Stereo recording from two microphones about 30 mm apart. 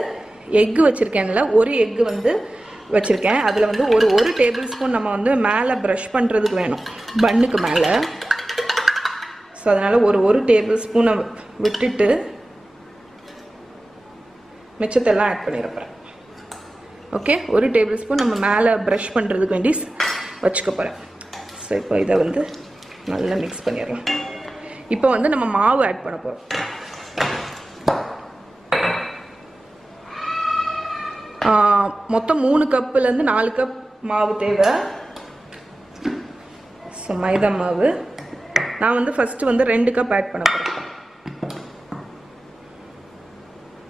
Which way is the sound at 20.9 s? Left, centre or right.
Centre.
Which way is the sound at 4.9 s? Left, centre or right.
Right.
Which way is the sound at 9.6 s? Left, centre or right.
Right.